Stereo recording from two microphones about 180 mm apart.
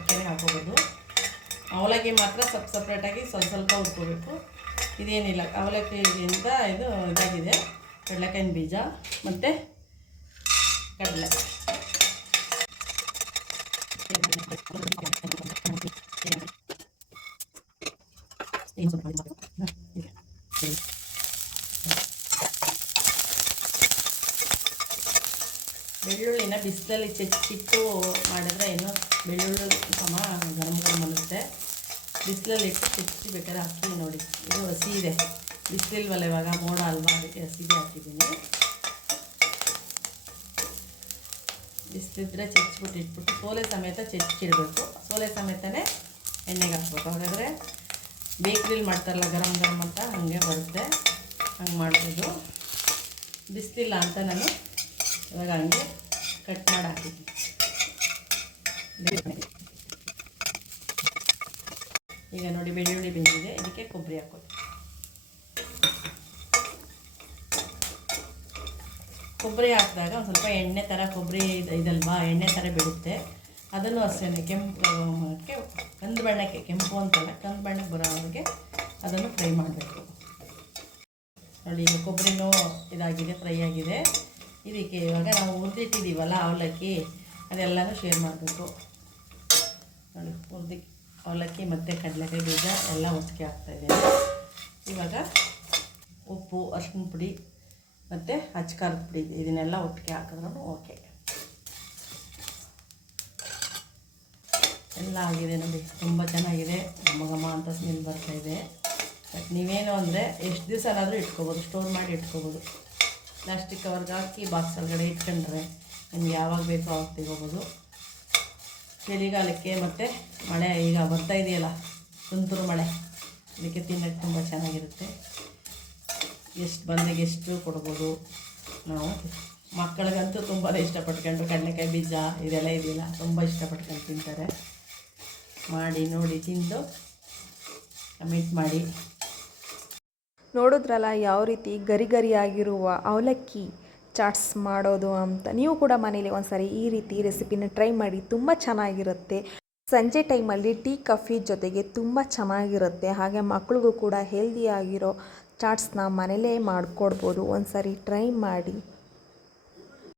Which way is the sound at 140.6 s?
10° left (ahead or behind).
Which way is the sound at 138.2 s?
30° left (ahead or behind).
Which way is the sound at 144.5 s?
Centre (ahead or behind).